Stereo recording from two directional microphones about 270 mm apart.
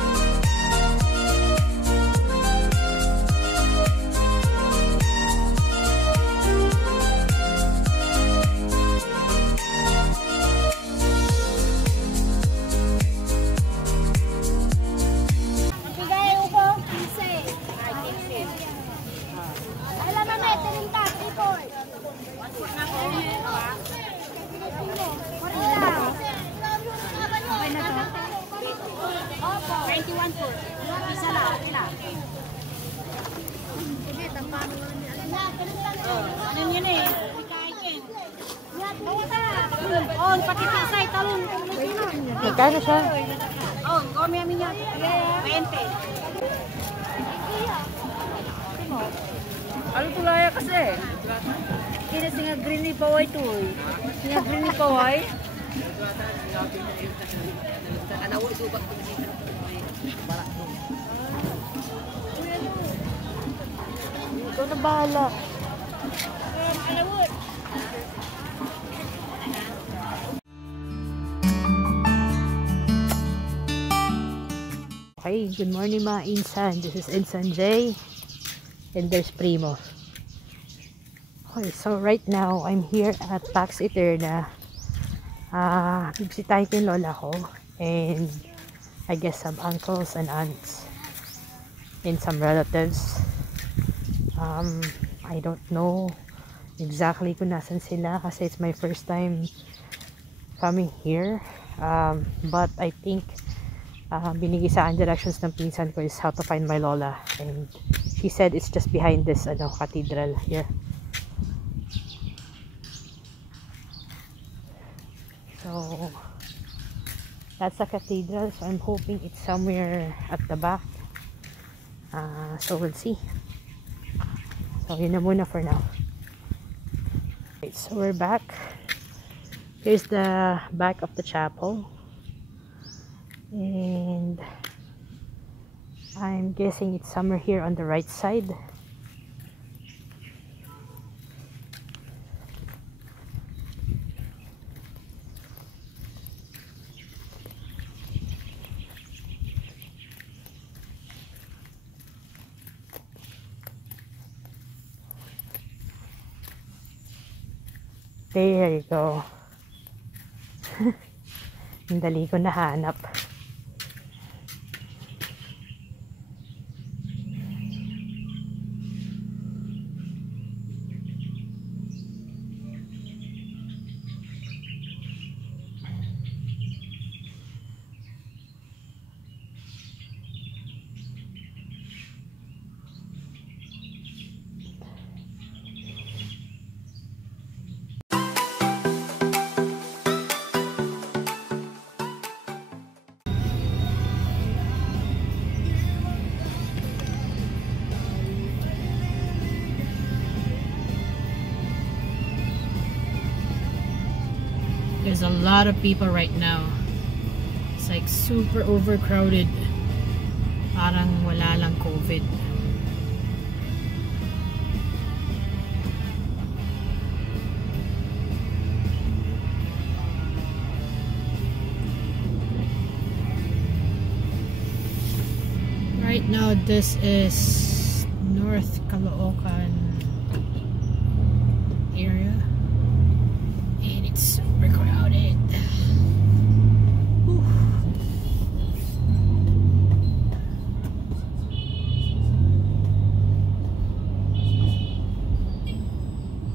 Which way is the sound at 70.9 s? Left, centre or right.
Centre.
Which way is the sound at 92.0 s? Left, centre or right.
Centre.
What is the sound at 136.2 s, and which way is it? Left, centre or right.
A woman's voice, centre.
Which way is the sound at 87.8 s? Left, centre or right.
Centre.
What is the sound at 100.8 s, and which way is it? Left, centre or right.
A woman's voice, centre.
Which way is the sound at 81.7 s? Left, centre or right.
Centre.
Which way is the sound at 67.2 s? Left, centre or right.
Centre.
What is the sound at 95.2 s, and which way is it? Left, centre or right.
A woman's voice, centre.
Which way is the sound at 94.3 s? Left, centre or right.
Centre.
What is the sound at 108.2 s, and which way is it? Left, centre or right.
A woman's voice, centre.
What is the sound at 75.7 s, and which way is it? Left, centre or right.
Speech, centre.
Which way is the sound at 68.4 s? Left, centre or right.
Centre.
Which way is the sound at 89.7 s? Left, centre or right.
Centre.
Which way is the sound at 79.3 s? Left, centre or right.
Centre.